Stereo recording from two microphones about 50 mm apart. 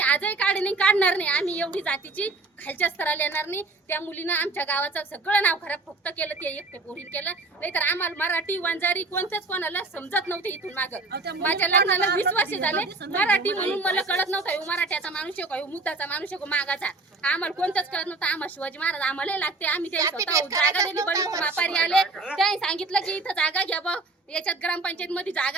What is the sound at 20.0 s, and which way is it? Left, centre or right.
A woman's voice, right.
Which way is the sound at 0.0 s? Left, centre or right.
Left.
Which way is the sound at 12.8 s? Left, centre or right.
Left.